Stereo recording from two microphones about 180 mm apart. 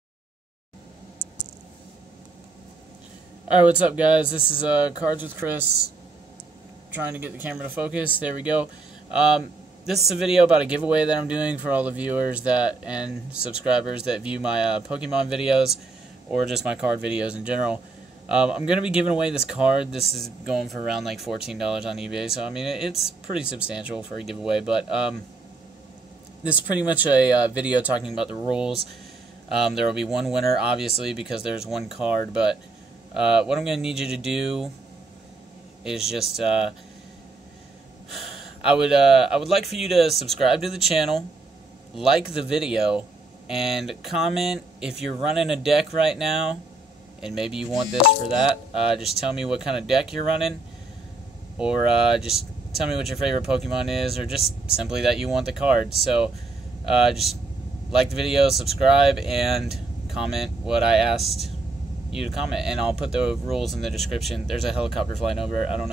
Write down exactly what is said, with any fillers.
Alright, what's up guys? This is uh, Cards with Chris, trying to get the camera to focus. There we go. Um, this is a video about a giveaway that I'm doing for all the viewers that and subscribers that view my uh, Pokemon videos or just my card videos in general. Um, I'm going to be giving away this card. This is going for around like fourteen dollars on eBay, so I mean it's pretty substantial for a giveaway, but um, this is pretty much a uh, video talking about the rules. Um, there will be one winner, obviously, because there's one card, but Uh, what I'm going to need you to do is just, uh, I would, uh, I would like for you to subscribe to the channel, like the video, and comment if you're running a deck right now, and maybe you want this for that. Uh, just tell me what kind of deck you're running, or uh, just tell me what your favorite Pokemon is, or just simply that you want the card. So, uh, just like the video, subscribe, and comment what I asked you to comment, and I'll put the rules in the description. There's a helicopter flying over. I don't know.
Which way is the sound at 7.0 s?
10° right (ahead or behind).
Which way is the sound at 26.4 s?
10° right (ahead or behind).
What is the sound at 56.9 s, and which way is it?
Speech, centre (ahead or behind).